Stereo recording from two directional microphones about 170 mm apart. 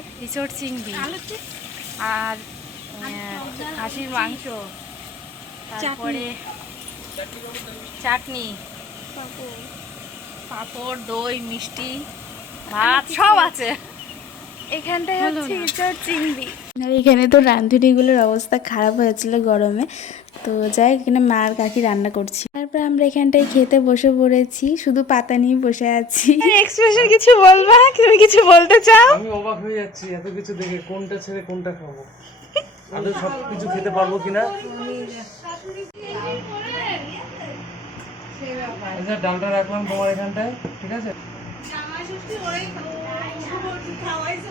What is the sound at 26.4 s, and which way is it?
A woman's voice, 10° left (ahead or behind).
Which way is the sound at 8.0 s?
15° right (ahead or behind).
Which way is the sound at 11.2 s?
25° right (ahead or behind).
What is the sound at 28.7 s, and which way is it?
A woman's voice, 10° left (ahead or behind).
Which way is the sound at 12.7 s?
5° right (ahead or behind).